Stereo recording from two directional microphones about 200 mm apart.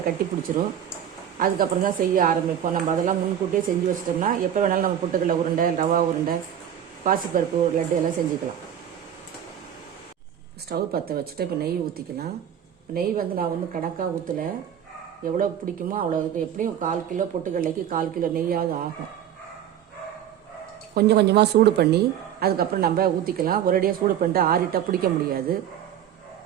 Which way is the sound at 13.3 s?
45° right (ahead or behind).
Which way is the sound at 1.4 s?
45° right (ahead or behind).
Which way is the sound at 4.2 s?
40° right (ahead or behind).